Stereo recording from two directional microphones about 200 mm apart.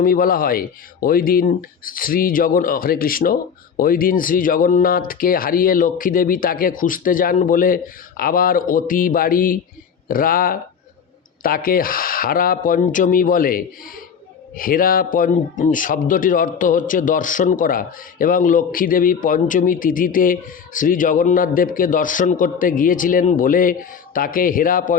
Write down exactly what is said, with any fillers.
বলা হয়। ওই দিন শ্রী জগন হরে কৃষ্ণ ওই দিন শ্রী জগন্নাথকে হারিয়ে লক্ষ্মী দেবী তাকে খুঁজতে যান বলে আবার অতি বাড়িরা তাকে হারা পঞ্চমী বলে। হেরা পঞ্চ শব্দটির অর্থ হচ্ছে দর্শন করা এবং লক্ষ্মী দেবী পঞ্চমী তিথিতে শ্রী জগন্নাথ দেবকে দর্শন করতে গিয়েছিলেন বলে তাকে হেরা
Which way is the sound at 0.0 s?
45° left (ahead or behind).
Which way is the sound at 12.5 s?
45° left (ahead or behind).